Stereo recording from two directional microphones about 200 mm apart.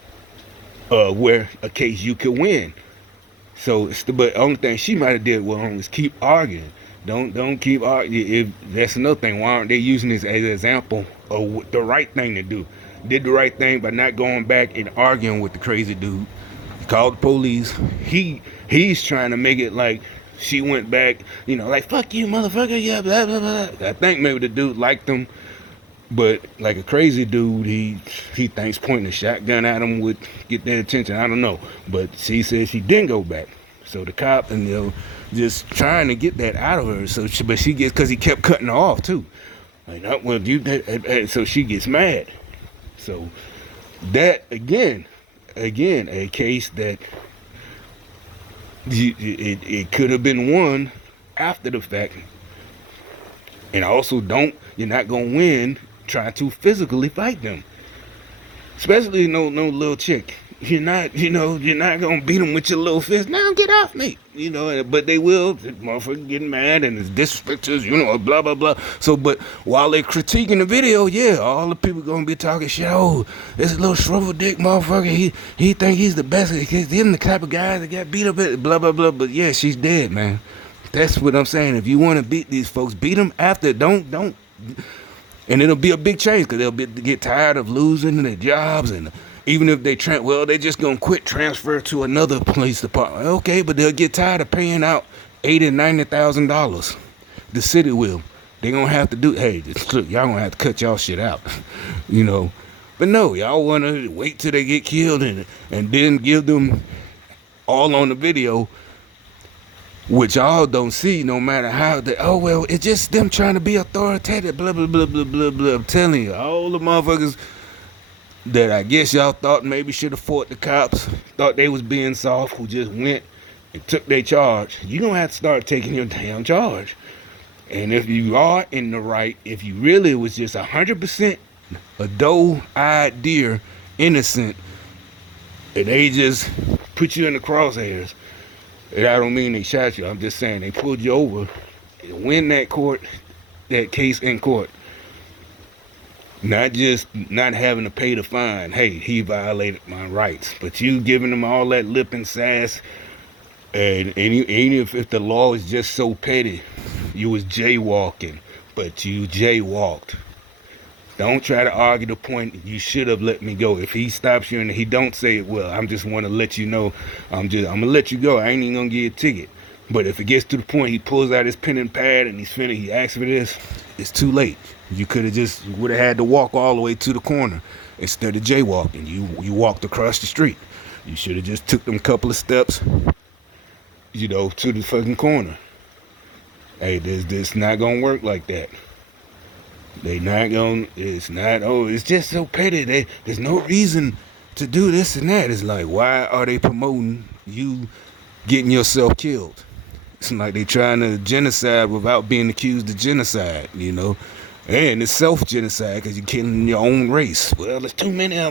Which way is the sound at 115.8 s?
40° right (ahead or behind).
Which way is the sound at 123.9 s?
35° right (ahead or behind).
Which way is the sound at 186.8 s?
35° right (ahead or behind).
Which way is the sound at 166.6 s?
50° right (ahead or behind).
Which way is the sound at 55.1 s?
55° right (ahead or behind).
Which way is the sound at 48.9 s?
40° right (ahead or behind).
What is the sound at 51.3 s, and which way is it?
Speech, 30° right (ahead or behind).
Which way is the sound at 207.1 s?
35° right (ahead or behind).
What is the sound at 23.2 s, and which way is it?
A man's voice, 25° right (ahead or behind).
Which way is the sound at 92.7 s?
35° right (ahead or behind).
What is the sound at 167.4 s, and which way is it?
Speech, 35° right (ahead or behind).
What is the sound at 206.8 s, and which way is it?
Speech, 55° right (ahead or behind).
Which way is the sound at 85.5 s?
30° right (ahead or behind).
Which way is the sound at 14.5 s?
35° right (ahead or behind).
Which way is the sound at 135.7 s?
30° right (ahead or behind).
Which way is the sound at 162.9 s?
40° right (ahead or behind).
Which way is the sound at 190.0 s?
35° right (ahead or behind).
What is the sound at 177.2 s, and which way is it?
Speech, 45° right (ahead or behind).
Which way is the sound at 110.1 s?
35° right (ahead or behind).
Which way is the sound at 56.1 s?
35° right (ahead or behind).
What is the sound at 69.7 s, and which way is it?
Speech, 30° right (ahead or behind).